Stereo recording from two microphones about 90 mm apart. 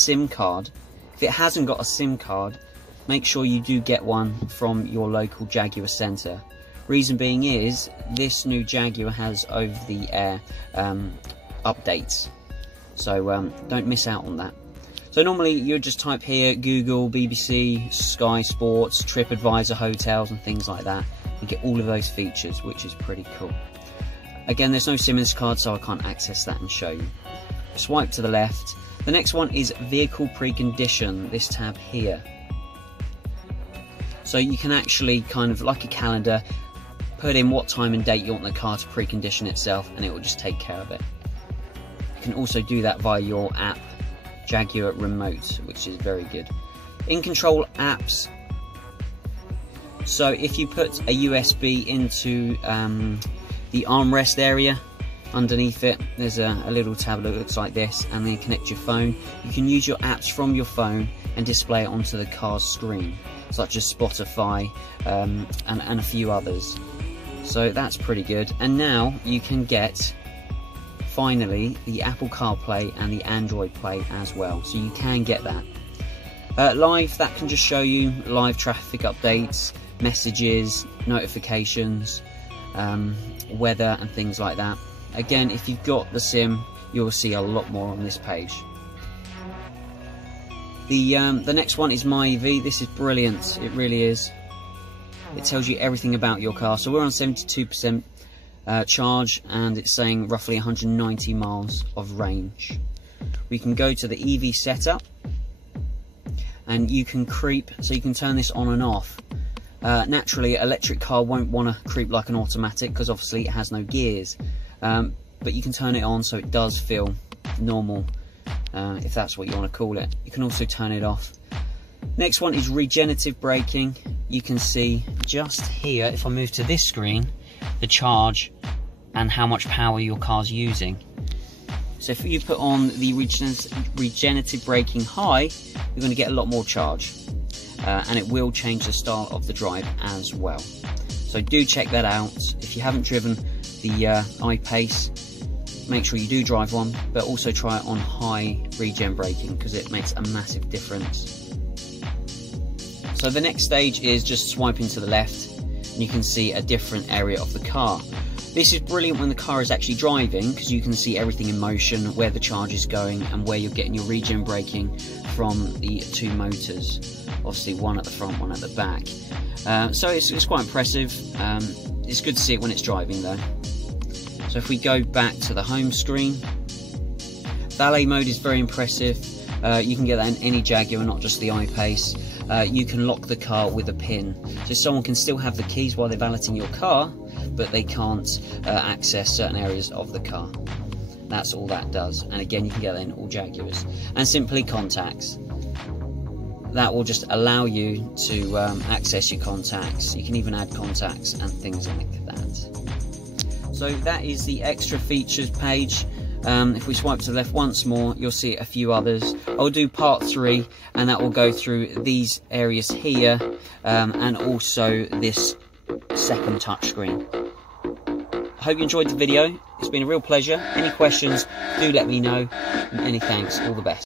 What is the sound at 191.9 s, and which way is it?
Speech, 35° left (ahead or behind).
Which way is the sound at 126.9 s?
20° left (ahead or behind).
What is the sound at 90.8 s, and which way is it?
Speech, 35° left (ahead or behind).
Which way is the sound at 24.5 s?
30° left (ahead or behind).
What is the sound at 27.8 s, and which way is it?
Speech, 30° left (ahead or behind).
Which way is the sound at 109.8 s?
35° left (ahead or behind).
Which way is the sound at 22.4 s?
30° left (ahead or behind).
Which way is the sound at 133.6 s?
Centre (ahead or behind).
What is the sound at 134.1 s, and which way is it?
Speech, 25° left (ahead or behind).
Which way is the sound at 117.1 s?
Centre (ahead or behind).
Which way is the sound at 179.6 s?
25° left (ahead or behind).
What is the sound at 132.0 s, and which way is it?
Speech, 25° left (ahead or behind).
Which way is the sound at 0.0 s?
35° left (ahead or behind).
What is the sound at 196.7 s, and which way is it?
Speech, 30° left (ahead or behind).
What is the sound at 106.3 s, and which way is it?
Speech, 30° left (ahead or behind).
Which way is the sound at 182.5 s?
30° left (ahead or behind).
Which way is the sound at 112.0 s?
35° left (ahead or behind).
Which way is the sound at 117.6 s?
35° left (ahead or behind).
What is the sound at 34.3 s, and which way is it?
Speech, 25° left (ahead or behind).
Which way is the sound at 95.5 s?
35° left (ahead or behind).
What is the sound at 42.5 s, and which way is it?
Speech, 25° left (ahead or behind).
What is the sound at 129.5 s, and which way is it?
Speech, 20° left (ahead or behind).